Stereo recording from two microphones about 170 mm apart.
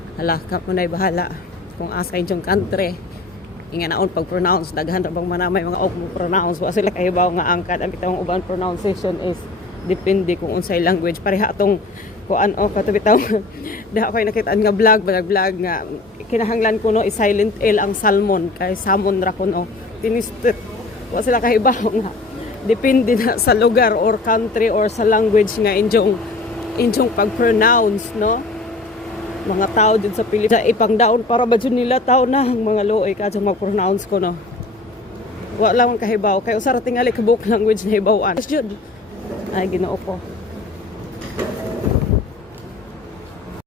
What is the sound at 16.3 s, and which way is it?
A woman's voice, 45° left (ahead or behind).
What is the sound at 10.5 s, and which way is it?
Speech, 60° left (ahead or behind).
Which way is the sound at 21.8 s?
45° left (ahead or behind).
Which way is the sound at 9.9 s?
45° left (ahead or behind).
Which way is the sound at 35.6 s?
50° left (ahead or behind).